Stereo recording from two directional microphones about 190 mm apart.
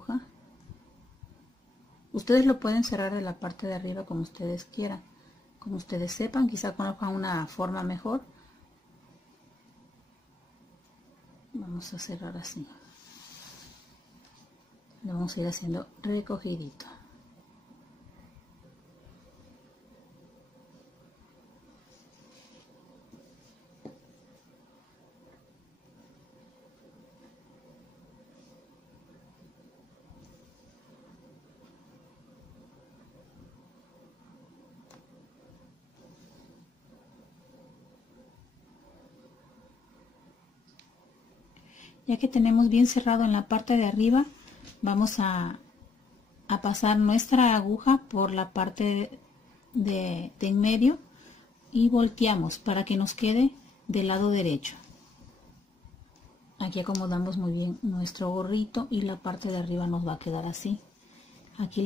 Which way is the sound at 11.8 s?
20° left (ahead or behind).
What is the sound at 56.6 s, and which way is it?
Speech, 25° left (ahead or behind).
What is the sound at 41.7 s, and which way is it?
Speech, 40° left (ahead or behind).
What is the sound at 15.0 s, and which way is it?
Speech, 20° left (ahead or behind).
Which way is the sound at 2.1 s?
20° left (ahead or behind).